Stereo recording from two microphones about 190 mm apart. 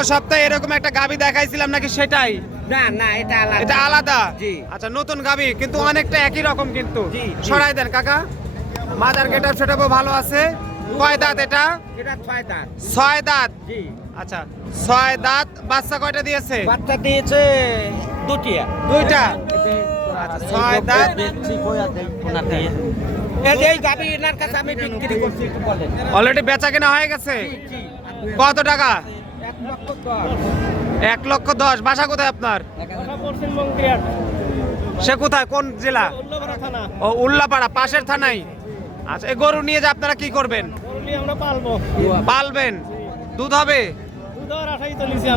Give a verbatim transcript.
সপ্তাহে এরকম একটা গাবি দেখাইছিলাম নাকি সেটাই? না না এটা আলাদা। এটা আলাদা? জি। আচ্ছা নতুন গাবি কিন্তু অনেকটা একই রকম কিন্তু। সরাই দেন কাকা। মাদার গেটআপ সেটাও ভালো আছে। কয় দাঁত এটা? এটা ছয় দাঁত। ছয় দাঁত? জি। আচ্ছা ছয় দাঁত। বাচ্চা কয়টা দিয়েছে? বাচ্চা দিয়েছে দুটি। দুইটা? আচ্ছা ছয় দাঁত। এই গাবি এনার কাছে আমি বিক্রি করছি একটু বলেন। অলরেডি বেচা কেনা হয়ে গেছে? জি। কত টাকা? এক লক্ষ দশ। এক লক্ষ দশ। বাসা কোথায় আপনার? সে কোথায়, কোন জেলা? ও উল্লাপাড়া, পাশের থানায়। আচ্ছা এই গরু নিয়ে যে আপনারা কি করবেন? পালবেন? দুধ হবে?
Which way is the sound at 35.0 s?
5° left (ahead or behind).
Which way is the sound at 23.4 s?
35° left (ahead or behind).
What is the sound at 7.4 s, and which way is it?
Speech, 5° right (ahead or behind).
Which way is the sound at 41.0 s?
40° left (ahead or behind).